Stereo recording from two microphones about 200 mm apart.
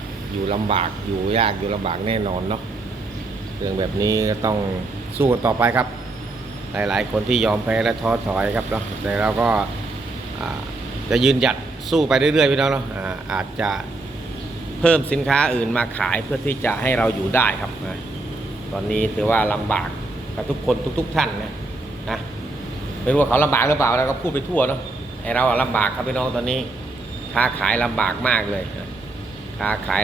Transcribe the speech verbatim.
อยู่ลำบากอยู่ยากอยู่ลำบากแน่นอนเนาะเรื่องแบบนี้ก็ต้องสู้กันต่อไปครับหลายๆคนที่ยอมแพ้และท้อถอยครับเนาะแต่เราก็จะยืนหยัดสู้ไปเรื่อยๆพี่น้องเนาะอาจจะเพิ่มสินค้าอื่นมาขายเพื่อที่จะให้เราอยู่ได้ครับนะตอนนี้ถือว่าลำบากกับทุกคนทุกๆท่านนะนะไม่รู้ว่าเขาลำบากหรือเปล่าเราก็พูดไปทั่วเนาะให้เราลำบากครับพี่น้องตอนนี้ค้าขายลำบากมากเลยค้าขาย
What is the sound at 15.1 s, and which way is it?
Speech, 5° left (ahead or behind).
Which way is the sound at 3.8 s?
15° right (ahead or behind).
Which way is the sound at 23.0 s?
10° left (ahead or behind).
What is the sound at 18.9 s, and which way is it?
A man's voice, 5° left (ahead or behind).